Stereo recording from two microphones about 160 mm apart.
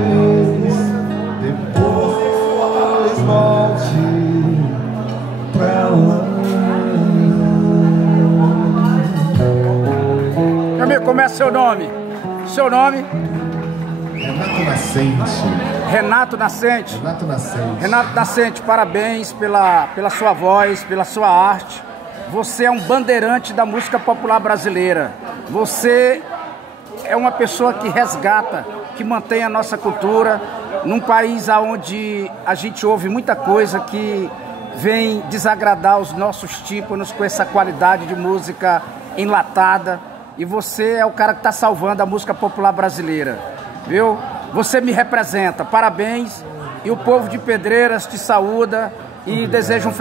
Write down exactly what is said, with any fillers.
Depois volte pra lá. Meu amigo, como é seu nome? Seu nome? Renato Nascente. Renato Nascente. Renato Nascente. Renato Nascente, parabéns pela, pela sua voz, pela sua arte. Você é um bandeirante da música popular brasileira. Você é uma pessoa que resgata, que mantém a nossa cultura num país onde a gente ouve muita coisa que vem desagradar os nossos tímpanos com essa qualidade de música enlatada. E você é o cara que está salvando a música popular brasileira, viu? Você me representa, parabéns. E o povo de Pedreiras te saúda e deseja um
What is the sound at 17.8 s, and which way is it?
A man's voice, 15° right (ahead or behind).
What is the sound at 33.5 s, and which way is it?
Speech, 15° right (ahead or behind).